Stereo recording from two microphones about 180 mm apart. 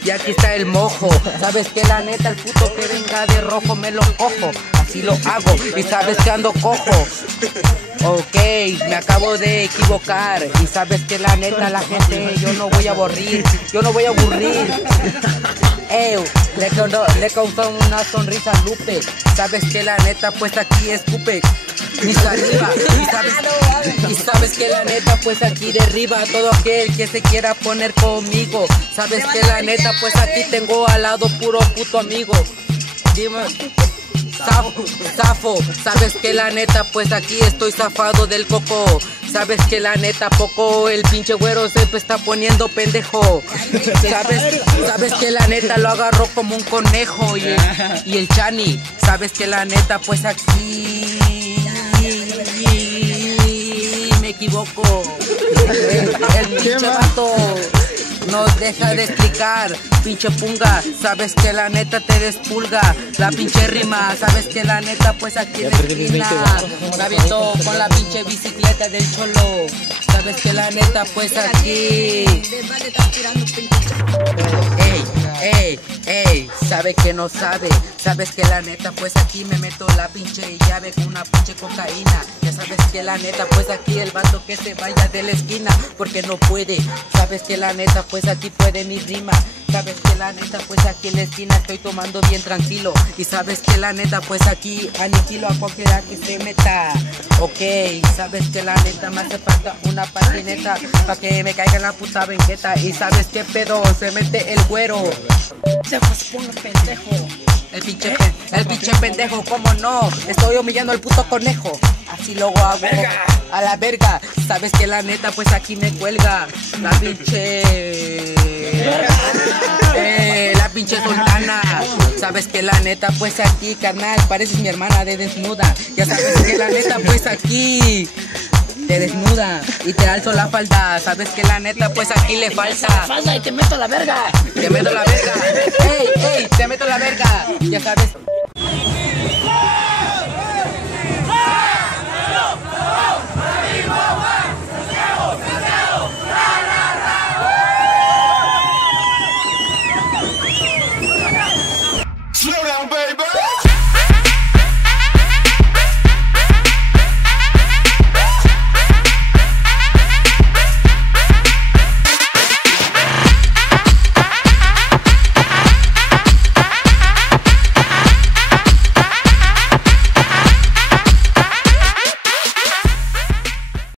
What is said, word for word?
Y aquí está el mojo. Sabes que la neta el puto que venga de rojo me lo cojo. Así lo hago y sabes que ando cojo. Ok, me acabo de equivocar. Y sabes que la neta la gente yo no voy a aburrir. Yo no voy a aburrir. Ew, le, le causó una sonrisa a Lupe. Sabes que la neta pues aquí escupe mi saliva. Y sabes, y sabes que la neta pues aquí derriba a todo aquel que se quiera poner conmigo. Sabes que la neta pues aquí tengo al lado puro puto amigo. Dime, zafo, zafo. Sabes que la neta pues aquí estoy zafado del coco. Sabes que la neta poco el pinche güero se está poniendo pendejo. Sabes, sabes que la neta lo agarró como un conejo. Y el, y el Chani, sabes que la neta pues aquí me equivoco. El, el pinche vato nos deja de explicar, pinche punga. Sabes que la neta te despulga la pinche rima. Sabes que la neta pues aquí en la esquina me aviento con la pinche bicicleta del cholo. Sabes que la neta pues aquí ey, ey, ey, sabe que no sabe. Sabes que la neta pues aquí me meto la pinche llave con una pinche cocaína. Ya sabes que la neta pues aquí el vato que se vaya de la esquina porque no puede. Sabes que la neta pues aquí puede mi rima. Sabes que la neta pues aquí en la esquina estoy tomando bien tranquilo. Y sabes que la neta pues aquí aniquilo a cualquiera que se meta. Ok, sabes que la neta me hace falta una patineta pa' que me caiga en la puta benqueta. Y sabes que pedo se mete el güero. Se pone pendejo. El pinche, el pinche pendejo, ¿cómo no? Estoy humillando al puto conejo. Así luego hago a la verga. Sabes que la neta pues aquí me cuelga la pinche eh, la pinche sultana. Sabes que la neta pues aquí, carnal, pareces mi hermana de desnuda. Ya sabes que la neta pues aquí te desnuda y te alzo la falda. Sabes que la neta pues aquí le falta la falda y te meto la verga. Te meto la verga. Ey, ey, te meto la verga. Ya sabes. Slow down, baby.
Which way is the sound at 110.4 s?
15° right (ahead or behind).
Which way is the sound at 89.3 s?
Centre (ahead or behind).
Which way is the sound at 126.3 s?
5° right (ahead or behind).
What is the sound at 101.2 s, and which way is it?
Music, 15° right (ahead or behind).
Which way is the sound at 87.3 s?
25° right (ahead or behind).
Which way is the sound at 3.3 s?
Centre (ahead or behind).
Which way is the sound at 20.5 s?
5° right (ahead or behind).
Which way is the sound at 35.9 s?
Centre (ahead or behind).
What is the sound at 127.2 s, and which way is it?
Music, 20° right (ahead or behind).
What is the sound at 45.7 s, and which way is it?
Music, 10° right (ahead or behind).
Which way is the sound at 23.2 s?
45° left (ahead or behind).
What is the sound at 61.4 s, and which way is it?
Music, 15° right (ahead or behind).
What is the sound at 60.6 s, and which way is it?
Music, centre (ahead or behind).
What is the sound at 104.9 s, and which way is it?
Speech, centre (ahead or behind).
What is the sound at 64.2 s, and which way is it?
Music, centre (ahead or behind).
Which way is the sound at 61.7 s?
Centre (ahead or behind).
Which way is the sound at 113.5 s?
20° right (ahead or behind).